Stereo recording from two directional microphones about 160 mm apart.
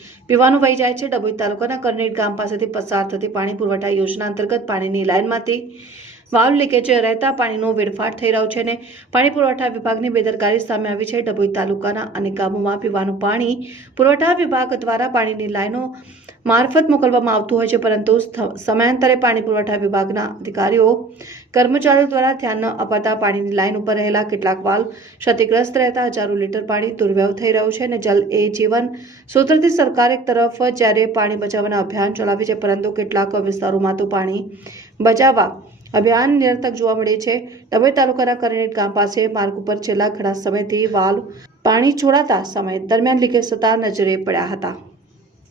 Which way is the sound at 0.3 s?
15° right (ahead or behind).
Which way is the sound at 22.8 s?
20° right (ahead or behind).